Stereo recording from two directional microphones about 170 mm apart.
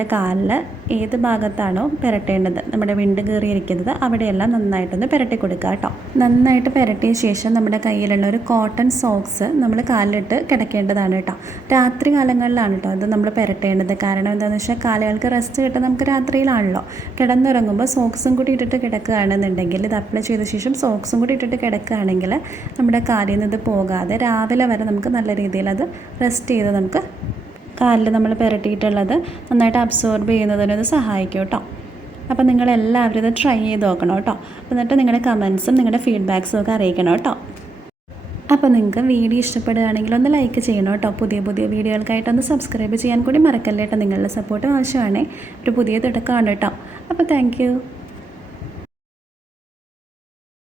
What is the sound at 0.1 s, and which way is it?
A woman's voice, 10° right (ahead or behind).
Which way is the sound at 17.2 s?
15° right (ahead or behind).